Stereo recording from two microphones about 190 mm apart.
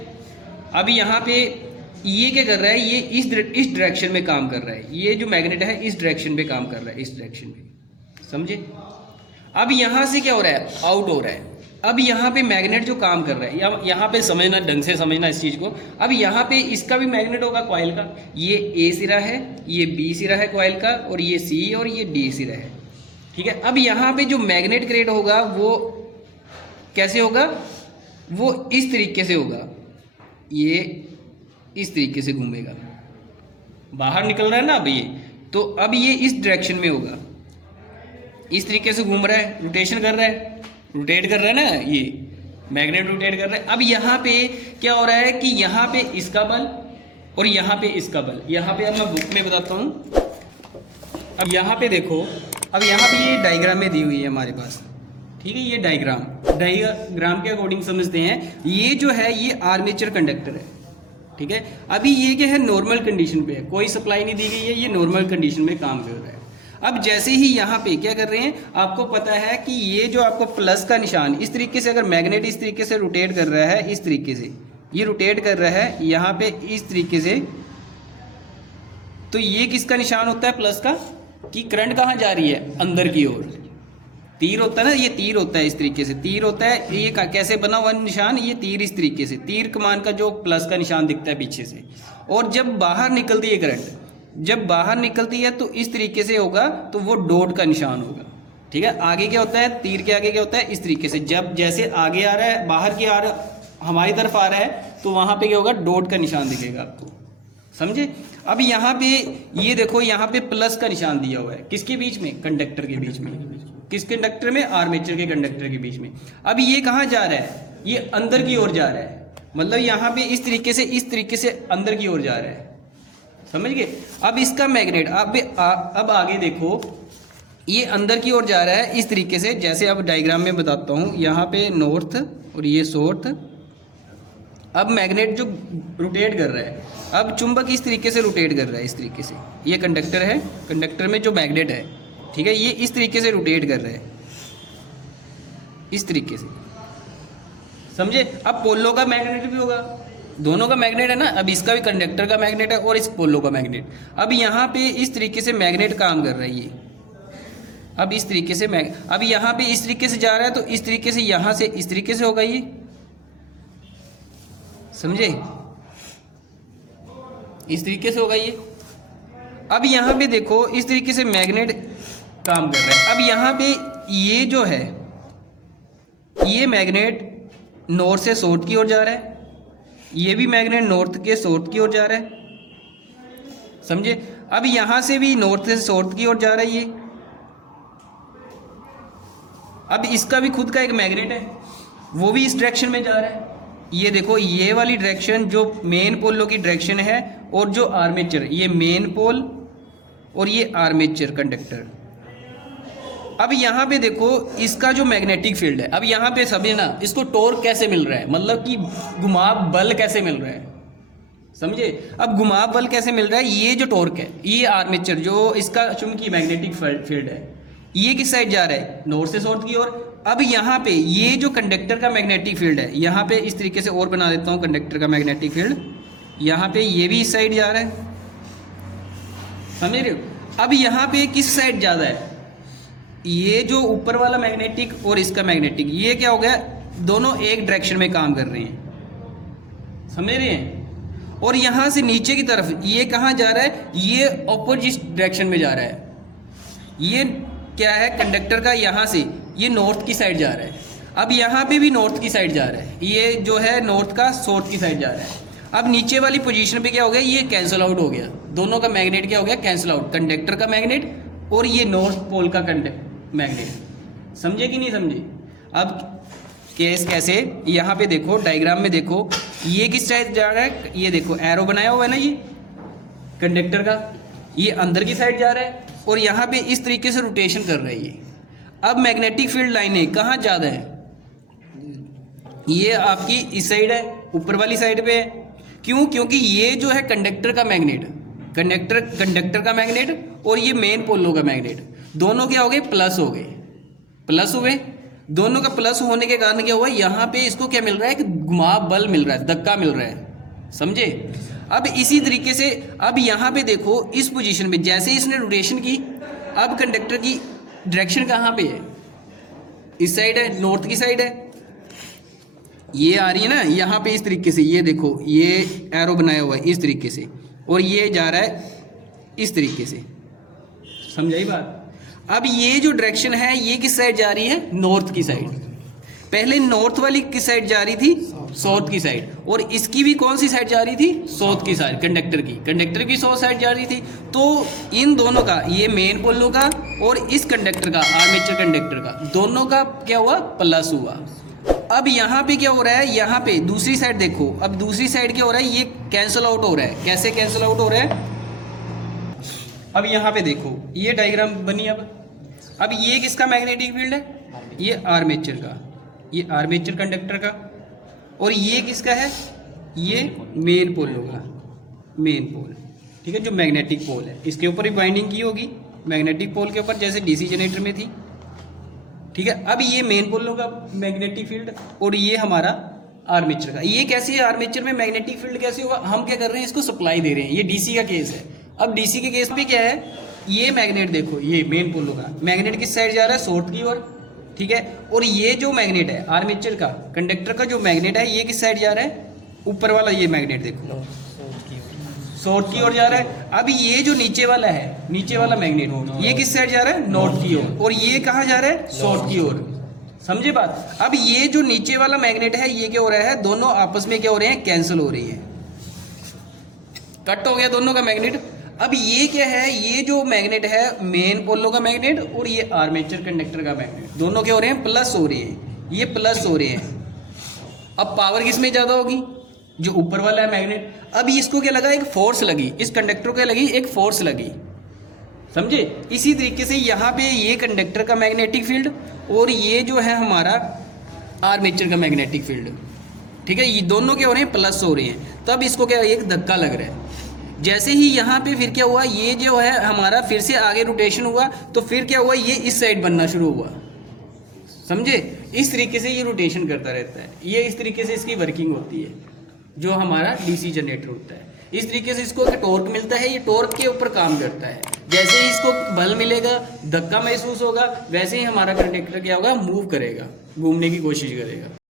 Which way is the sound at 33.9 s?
75° right (ahead or behind).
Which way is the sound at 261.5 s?
60° right (ahead or behind).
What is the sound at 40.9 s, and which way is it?
A man's voice, 60° right (ahead or behind).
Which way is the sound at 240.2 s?
60° right (ahead or behind).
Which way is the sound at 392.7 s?
65° right (ahead or behind).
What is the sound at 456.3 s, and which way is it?
Speech, 55° right (ahead or behind).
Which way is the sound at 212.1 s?
65° right (ahead or behind).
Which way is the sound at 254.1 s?
65° right (ahead or behind).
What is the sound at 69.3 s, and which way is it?
A man's voice, 55° right (ahead or behind).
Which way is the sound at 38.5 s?
80° right.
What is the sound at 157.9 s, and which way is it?
A man's voice, 65° right (ahead or behind).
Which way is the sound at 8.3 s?
70° right (ahead or behind).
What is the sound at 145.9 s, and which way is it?
A man's voice, 65° right (ahead or behind).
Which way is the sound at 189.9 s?
65° right (ahead or behind).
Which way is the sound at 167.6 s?
50° right (ahead or behind).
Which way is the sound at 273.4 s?
65° right (ahead or behind).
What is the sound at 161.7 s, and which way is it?
A man's voice, 65° right (ahead or behind).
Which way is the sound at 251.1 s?
65° right (ahead or behind).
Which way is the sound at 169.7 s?
60° right (ahead or behind).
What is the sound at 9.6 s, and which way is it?
A man's voice, 75° right (ahead or behind).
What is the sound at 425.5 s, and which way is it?
A man's voice, 65° right (ahead or behind).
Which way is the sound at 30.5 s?
70° right (ahead or behind).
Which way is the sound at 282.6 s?
60° right (ahead or behind).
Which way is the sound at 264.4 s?
65° right (ahead or behind).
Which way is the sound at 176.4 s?
65° right (ahead or behind).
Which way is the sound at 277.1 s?
60° right (ahead or behind).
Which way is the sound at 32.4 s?
70° right (ahead or behind).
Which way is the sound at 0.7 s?
70° right (ahead or behind).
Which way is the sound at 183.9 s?
60° right (ahead or behind).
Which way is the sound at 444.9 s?
60° right (ahead or behind).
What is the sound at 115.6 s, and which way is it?
Speech, 60° right (ahead or behind).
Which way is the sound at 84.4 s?
60° right (ahead or behind).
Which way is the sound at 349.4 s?
70° right (ahead or behind).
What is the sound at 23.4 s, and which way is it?
A man's voice, 75° right (ahead or behind).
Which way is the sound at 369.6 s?
60° right (ahead or behind).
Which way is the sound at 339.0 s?
55° right (ahead or behind).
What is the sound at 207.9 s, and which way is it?
A man's voice, 50° right (ahead or behind).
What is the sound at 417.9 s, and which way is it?
A man's voice, 60° right (ahead or behind).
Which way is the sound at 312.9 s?
65° right (ahead or behind).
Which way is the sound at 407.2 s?
60° right (ahead or behind).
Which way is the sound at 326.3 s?
60° right (ahead or behind).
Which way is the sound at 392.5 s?
60° right (ahead or behind).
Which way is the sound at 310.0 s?
55° right (ahead or behind).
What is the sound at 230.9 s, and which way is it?
A man's voice, 60° right (ahead or behind).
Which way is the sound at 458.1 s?
60° right (ahead or behind).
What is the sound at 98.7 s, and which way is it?
A man's voice, 50° right (ahead or behind).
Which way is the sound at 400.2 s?
65° right (ahead or behind).